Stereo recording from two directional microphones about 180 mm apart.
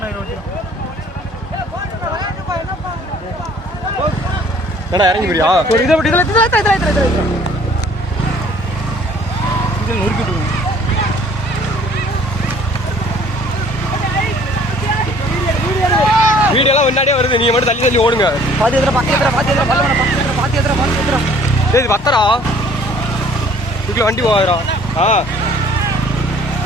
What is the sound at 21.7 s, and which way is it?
Speech, 15° left (ahead or behind).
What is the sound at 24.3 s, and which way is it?
Speech, 30° left (ahead or behind).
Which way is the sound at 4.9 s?
25° right (ahead or behind).